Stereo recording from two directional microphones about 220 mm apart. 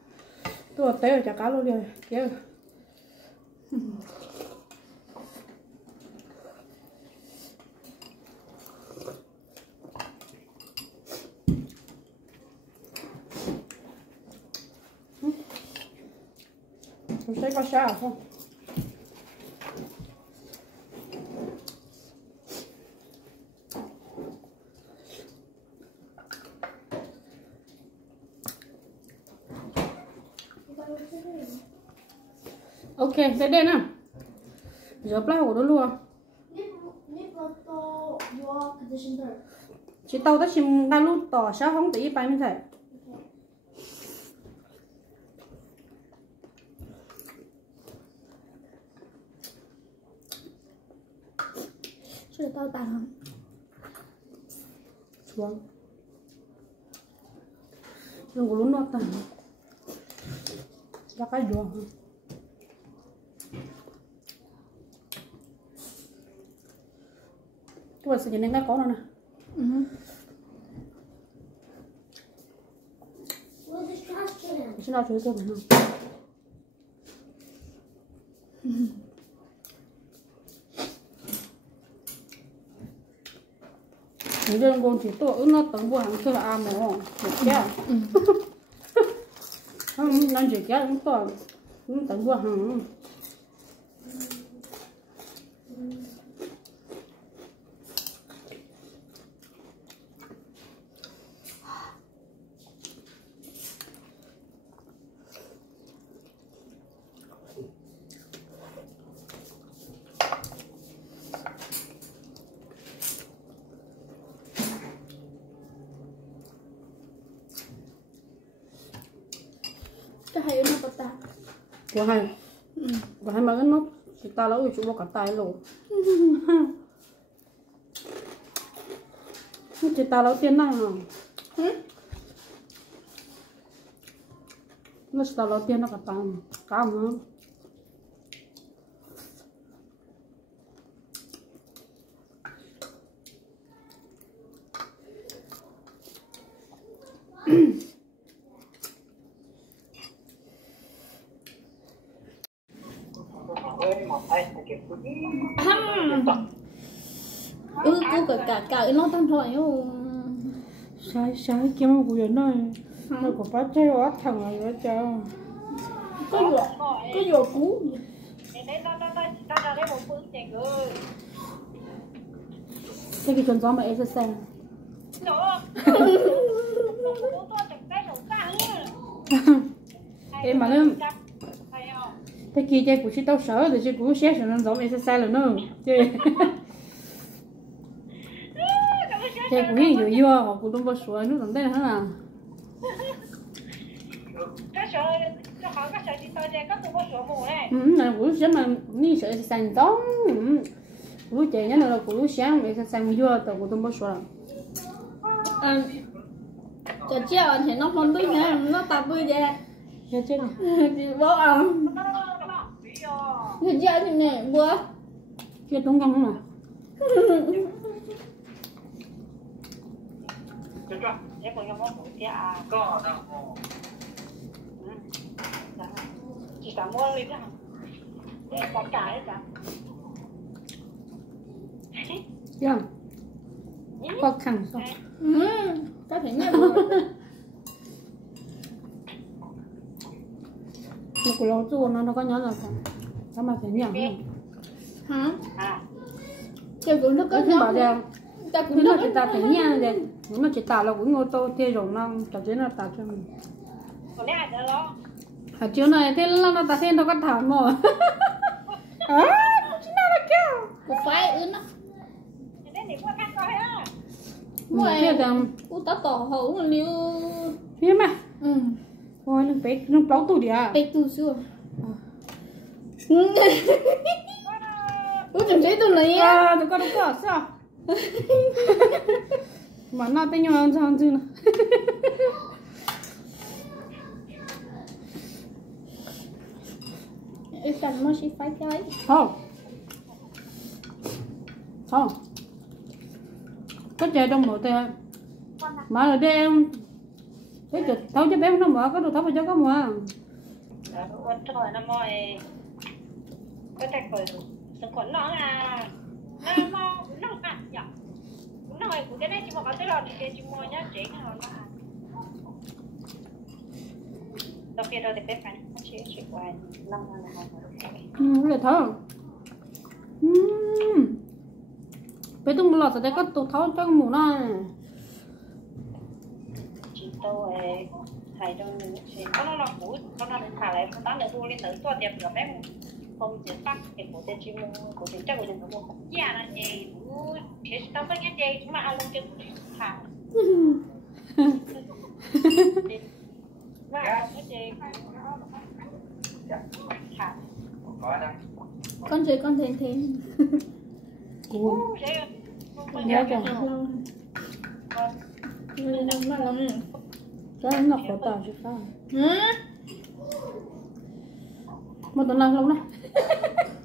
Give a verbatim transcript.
Tôi té ở chả cá luôn liền kia. Não sei encaixar, ó. Ok, sẽ đến nào. Giờ play của nó luôn. Chị tao ta chìm ra luôn tỏ sao không tí bay mình thấy. Chưa tao tàn không? Xuống. Đừng có luôn nó tàn. Ra cái đồ. Cái vật sự nhìn cái có nó nè. Ừ. Chứ nào chơi cơ phải không? Những con chỉ tôi nó tấn bộ hàng cơ là am mà không? Chết. Không, nó chỉ chết cũng to. Nó tấn bộ hàng. Cái hay nó có ta. Của hay. Ừ. Của hay mà cái nốt thì ta là ui chú bỏ cả tay lộ. Chị ta lâu tiền này hả? Ừ? Nó sẽ lâu tiền nó cả tay mà. Cam hả? Ừ, cô cả cả cả nó tan thoại không? Sai sai kia mà của nó nó có bắt chơi ót thằng này nó cho có dừa có dừa cú. Cái cái chân gió mà em sẽ xem. Em mà nó thế kia chơi của chị tao sợ thì chị cũng xét rồi nó giống em sẽ sai rồi nữa chơi. Chị cũng hiểu nhiều vô, cũng không có sủa nước tận đây là thế nào? Cái sủa, cái họ cái sủa chỉ tao chơi cái cũng có sủa mù này. Ừ, này cũng sẽ mà như sủa xanh tóm. Cũng chị nhớ là cũng sáng để xanh vô, tao cũng không có sủa. À, cho chiều anh thì nó không biết nữa, nó tập bây giờ. Cho chiều này. Thì bố ông. Cho chiều thì nè, bố. Chưa tốn công không à? Cái con nhom bổ tía à. Có đâu. Chỉ cả mua lên nha. Để có cả đấy cả. Dạ. Có khẳng không? Ừ, có thể nghe được. Nó của lâu chua nó nó có nhớ là cả. Sao mà thấy nhầm không? Hả? À. Cái của nó có nhớ ra. Ta cũng nó chỉ ta thấy nha vậy. Nếu mà chỉ tạo là cũng ngô tô thế rồi nó cảm thấy nó tạo cho mình. Còn đấy hả đó? Hả chiều này thế là nó tạo thêm nó có thảm mà. À, chỉ nào là kêu. Của phải ướn á. Thế nên để qua cắt coi á. Ngoài u ta tổ hậu là liu. Thế mà. Ừ. Ôi nó bé nó bóng tủ đi à. Bé tủ xưa. Ủa chẳng thấy tủ này á. À, tụi con đúng cỏ sao? Mà nó tay nhau ăn sao chứ nào. Ê cần nó sẽ phải chơi. Không. Không. Có chơi trong bộ tê. Mà là đây em. Thế chụp thấu cho bé nó mở có đồ thấu vào cho có mua. Ôn thôi nó mỏi. Có chạy khỏi rồi. Sừng khuẩn nó à. Nó mò nó à nhở. Nó hỏi của cái này chỉ mà có tới rồi thì chỉ mua nhá chế nó nó à. Đầu tiên rồi thì bé phải nó chế chế quay năm là hai rồi. Ừ, là thấu. Ừ. Bé tung một lọt rồi đấy có tụt thấu cho cái mũ nó. Chị tôi thầy đâu thì có nó lọt mũi, có nó thả lại nó tán lại tôi lên tới tôi đẹp rồi bé không chỉ tắt cái bộ tên chuyên môn của chính chắc của những cái một già là gì, thế tao có nhớ gì chúng mà ăn luôn chứ thả. Mà cái gì thả. Con chơi con thêm thêm. Ủa. Nhớ chưa? Mình đang mà lắm. Cái ngọc của tao chứ sao? Hả? Một tuần nào không này?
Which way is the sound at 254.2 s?
35° right (ahead or behind).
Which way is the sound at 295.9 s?
5° right (ahead or behind).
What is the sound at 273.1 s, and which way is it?
A child's voice, 20° left (ahead or behind).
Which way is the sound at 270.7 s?
20° left (ahead or behind).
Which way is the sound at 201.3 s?
5° right (ahead or behind).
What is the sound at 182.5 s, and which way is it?
A woman's voice, 10° right (ahead or behind).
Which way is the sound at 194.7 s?
35° right (ahead or behind).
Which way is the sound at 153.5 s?
35° right (ahead or behind).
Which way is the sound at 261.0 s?
25° left (ahead or behind).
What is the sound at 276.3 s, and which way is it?
Speech, 5° right (ahead or behind).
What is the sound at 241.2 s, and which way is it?
A woman's voice, centre (ahead or behind).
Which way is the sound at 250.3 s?
5° right (ahead or behind).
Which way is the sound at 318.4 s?
10° right (ahead or behind).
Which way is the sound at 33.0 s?
5° right (ahead or behind).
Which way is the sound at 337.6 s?
35° right (ahead or behind).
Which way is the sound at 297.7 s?
5° right (ahead or behind).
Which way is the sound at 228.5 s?
35° right (ahead or behind).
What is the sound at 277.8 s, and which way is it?
A child's voice, 20° left (ahead or behind).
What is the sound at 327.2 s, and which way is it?
A woman's voice, 35° right (ahead or behind).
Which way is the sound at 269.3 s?
5° right (ahead or behind).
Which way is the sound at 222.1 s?
35° right (ahead or behind).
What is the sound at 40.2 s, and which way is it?
A woman's voice, 10° right (ahead or behind).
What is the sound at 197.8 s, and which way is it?
A woman's voice, 5° right (ahead or behind).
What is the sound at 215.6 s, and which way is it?
A woman's voice, 5° right (ahead or behind).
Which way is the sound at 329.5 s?
35° right (ahead or behind).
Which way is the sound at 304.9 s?
35° right (ahead or behind).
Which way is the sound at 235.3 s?
25° left (ahead or behind).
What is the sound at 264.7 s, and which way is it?
Speech, 20° left (ahead or behind).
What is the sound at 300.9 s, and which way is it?
A woman's voice, 35° right (ahead or behind).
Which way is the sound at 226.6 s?
35° right (ahead or behind).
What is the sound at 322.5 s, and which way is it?
A woman's voice, 5° right (ahead or behind).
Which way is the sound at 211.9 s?
35° right (ahead or behind).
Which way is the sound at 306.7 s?
35° right (ahead or behind).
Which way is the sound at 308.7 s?
35° right (ahead or behind).